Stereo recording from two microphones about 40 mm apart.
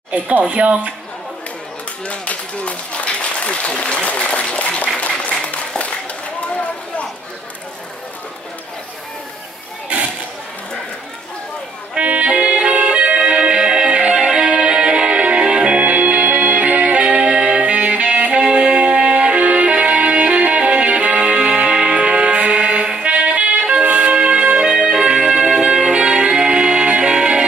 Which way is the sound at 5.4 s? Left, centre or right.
Left.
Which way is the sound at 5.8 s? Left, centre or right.
Left.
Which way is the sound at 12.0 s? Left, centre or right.
Right.